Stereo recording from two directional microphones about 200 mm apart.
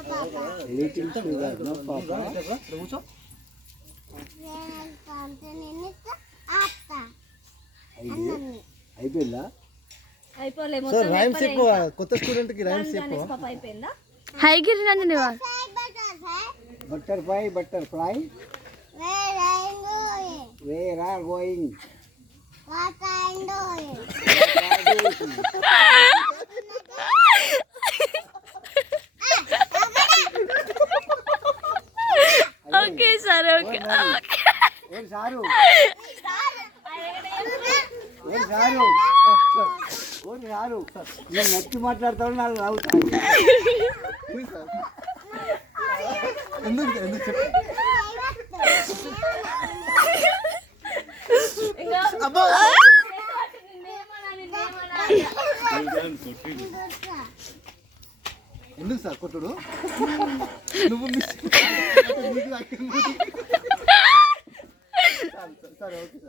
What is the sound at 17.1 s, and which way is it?
Speech, centre (ahead or behind).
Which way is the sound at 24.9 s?
50° left (ahead or behind).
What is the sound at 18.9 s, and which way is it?
Child singing, 40° right (ahead or behind).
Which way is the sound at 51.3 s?
10° right (ahead or behind).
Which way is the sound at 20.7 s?
Centre (ahead or behind).